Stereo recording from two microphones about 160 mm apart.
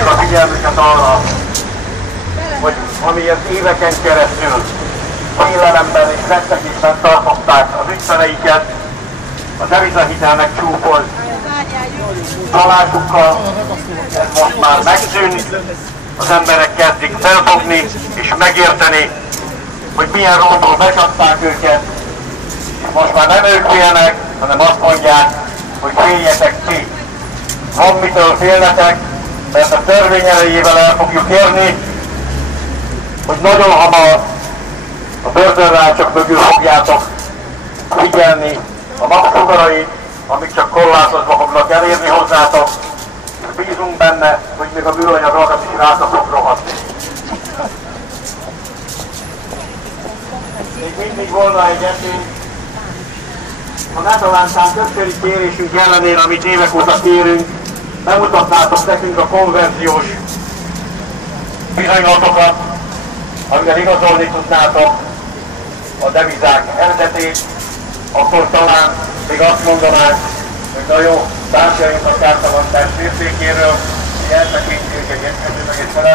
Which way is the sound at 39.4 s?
10° right (ahead or behind).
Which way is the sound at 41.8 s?
15° right (ahead or behind).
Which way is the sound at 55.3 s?
40° right (ahead or behind).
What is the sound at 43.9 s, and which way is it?
Speech, 10° right (ahead or behind).